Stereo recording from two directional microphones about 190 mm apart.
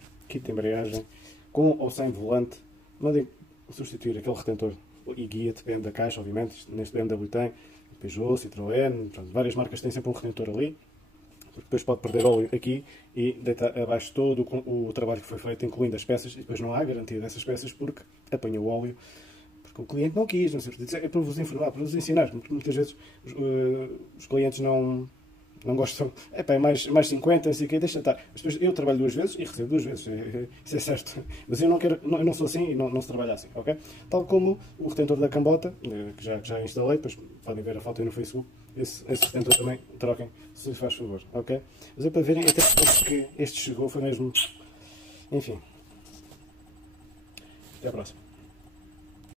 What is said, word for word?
kit de embreagem, com ou sem volante. Podem substituir aquele retentor e guia, depende da caixa, obviamente. Neste B M W tem, Peugeot, Citroën, várias marcas têm sempre um retentor ali, porque depois pode perder óleo aqui e deitar abaixo todo o, o trabalho que foi feito, incluindo as peças, e depois não há garantia dessas peças porque apanhou óleo, porque o cliente não quis, não sei, é para vos informar, para vos ensinar, porque muitas vezes os, uh, os clientes não, não gostam, é pá, é mais, mais cinquenta, não sei o que, deixa estar. Mas depois eu trabalho duas vezes e recebo duas vezes, é, isso é certo. Mas eu não, quero, não, eu não sou assim e não, não se trabalha assim, ok? Tal como o retentor da cambota, que já, que já instalei, depois podem ver a foto aí no Facebook, esse, esse retentor também troquem, se faz favor, ok? Mas é para verem até que este chegou, foi mesmo, enfim. Até à próxima.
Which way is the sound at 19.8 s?
20° left (ahead or behind).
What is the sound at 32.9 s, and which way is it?
Speech, 15° left (ahead or behind).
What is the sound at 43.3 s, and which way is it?
Speech, 15° left (ahead or behind).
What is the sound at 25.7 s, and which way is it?
Speech, 20° left (ahead or behind).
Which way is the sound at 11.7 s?
15° left (ahead or behind).